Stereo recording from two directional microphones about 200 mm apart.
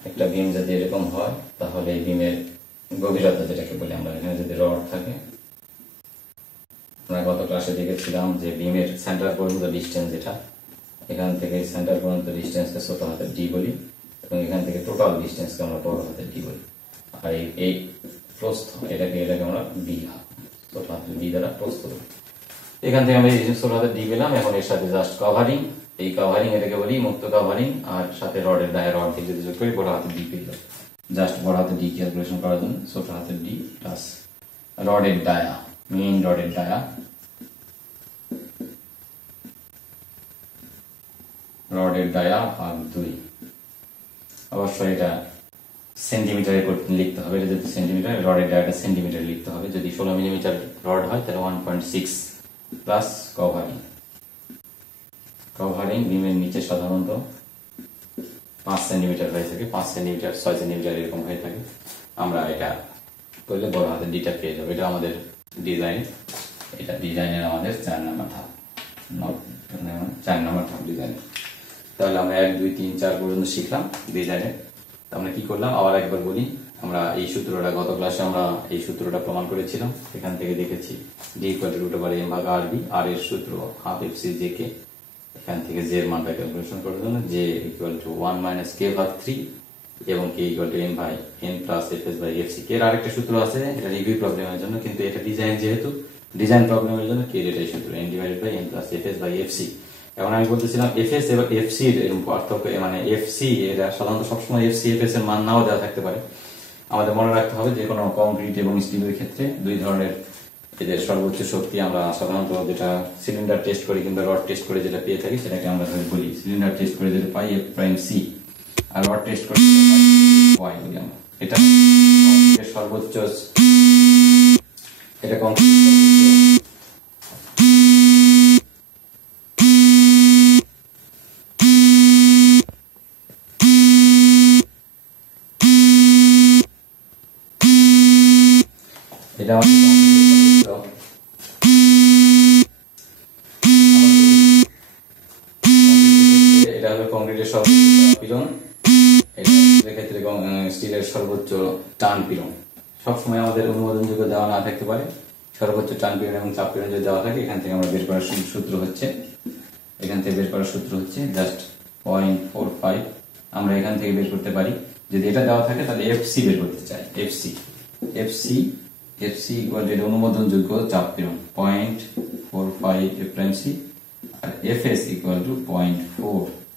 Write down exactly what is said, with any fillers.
একটা বিম যদি এরকম হয় তাহলে এই বিমের গভীরতা যেটাকে বলি আমরা, এখানে যদি রড থাকে, আমরা গত ক্লাসে দেখেছিলাম যে বিমের সেন্টার পর্যন্ত ডিস্টেন্স যেটা, এখান থেকে সেন্টার পর্যন্ত ডিস্টেন্সকে ছোট হাতের ডি বলি এবং এখান থেকে টোটাল ডিস্টেন্সকে আমরা বড় হাতের ডি বলি। আর এই প্রস্থ এটাকে এটাকে আমরা ডি ছোট হাতের ডি দ্বারা প্রস্থ বলি। এখান থেকে আমরা এই ছোট হাতের ডি পেলাম। এখন এর সাথে জাস্ট কভারিং, এই কভারিং এটাকে বলি মুক্ত কভারিং, আর সাথে রডের দায়ে রড দিয়ে যদি যোগ করি বড় হাতের ডি পেয়ে যাবে। জাস্ট বড় হাতের ডি ক্যালকুলেশন করার জন্য ছোট হাতের ডি প্লাস রডের ডায়া, মেইন রডের ডায়া, রডের ডায়া ভাগ দুই। অবশ্যই এটা সেন্টিমিটারে লিখতে হবে, এটা যদি সেন্টিমিটার, রডের ডায়াটা সেন্টিমিটারে লিখতে হবে। যদি ষোলো মিলিমিটার রড হয় তাহলে one point six plus covering. Covering বিমের নিচে সাধারণত পাঁচ সেন্টিমিটার হয়ে থাকে, পাঁচ সেন্টিমিটার ছয় সেন্টিমিটার এরকম হয়ে থাকে। আমরা এটা করলে বড় হাতের ডিটা পেয়ে যাবো। এটা আমাদের ডিজাইন, এটা ডিজাইনের আমাদের চার নাম্বার ধাপ, চার নাম্বার ধাপ ডিজাইন। তাহলে আমরা এক দুই তিন চার পর্যন্ত শিখলাম ডিজাইনের। আমরা কি করলাম আবার একবার বলি, আমরা এই সূত্রটা গত ক্লাসে আমরা এই সূত্রটা প্রমাণ করেছিলাম। এখান থেকে দেখেছি D equal to root over M ভাগ আর বি, আর এর সূত্র half F C J K. এখান থেকে জে এর মানটা ক্যালকুলেশন করার জন্য J equal to one minus কে ভাগ থ্রি এবং K equal to M by N plus F S by F C. কে এর আরেকটা সূত্র আছে, এটা রিভিউ প্রবলেমের জন্য, কিন্তু এটা ডিজাইন যেহেতু ডিজাইন প্রবলেমের জন্য কে এর এটাই সূত্র N divided by N plus F S by F C. এখন আমি বলতেছিলাম এফ এস এবং এফ সি এর পার্থক্য, মানে এফ সি এটা সাধারণত সবসময় এফ সি এফ এস এর মান নাও দেওয়া থাকতে পারে। আমাদের মনে রাখতে হবে যে কোনো কংক্রিট এবং স্টিলের ক্ষেত্রে দুই ধরনের এদের সর্বোচ্চ শক্তি আমরা সাধারণত যেটা সিলিন্ডার টেস্ট করি কিংবা রড টেস্ট করে যেটা পেয়ে থাকি সেটাকে আমরা বলি সিলিন্ডার টেস্ট করে যেটা পাই এফ প্রাইম সি, আর রড টেস্ট করে যেটা পাই ওয়াই বলি আমরা। এটা কংক্রিটের সর্বোচ্চ, এটা কংক্রিটের সর্বোচ্চ এটা হলো কংক্রিটের সর্বোচ্চ পীড়ন, এটার ক্ষেত্রে স্টিলের সর্বোচ্চ টান পীড়ন। সবসময় আমাদের অনুমোদনযোগ্য দেওয়া না থাকতে পারে, সর্বোচ্চ টান পীড়ন এবং চাপ পীড়ন যদি দেওয়া থাকে এখান থেকে আমরা বের করার সূত্র হচ্ছে, এখান থেকে বের করার সূত্র হচ্ছে জাস্ট পয়েন্ট ফোর ফাইভ। আমরা এখান থেকে বের করতে পারি, যদি এটা দেওয়া থাকে তাহলে এফ সি বের করতে চাই, F C F C F C equal to অনুমোদনযোগ্য চাপ পীড়ন point four five F prime C, R F S equal to point four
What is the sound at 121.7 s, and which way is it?
Synthesizer, 65° left (ahead or behind).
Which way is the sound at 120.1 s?
65° left (ahead or behind).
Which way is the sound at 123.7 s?
65° left (ahead or behind).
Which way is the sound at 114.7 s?
10° right (ahead or behind).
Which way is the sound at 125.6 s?
65° left (ahead or behind).